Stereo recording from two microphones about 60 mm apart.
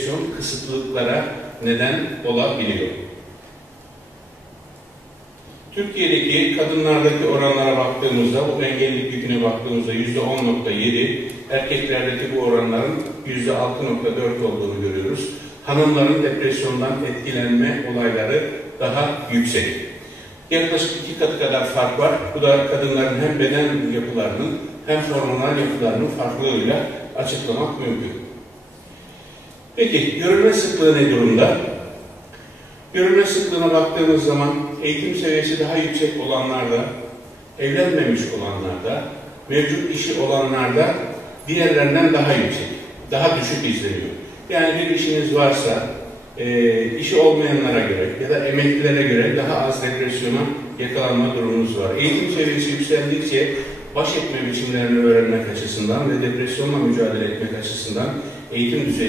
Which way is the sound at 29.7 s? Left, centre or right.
Right.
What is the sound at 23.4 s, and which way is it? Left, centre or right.
A man's voice, right.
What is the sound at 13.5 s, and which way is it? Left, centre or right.
A man's voice, right.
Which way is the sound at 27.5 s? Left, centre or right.
Right.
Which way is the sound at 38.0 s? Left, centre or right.
Right.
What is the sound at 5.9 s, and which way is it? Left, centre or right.
A man's voice, right.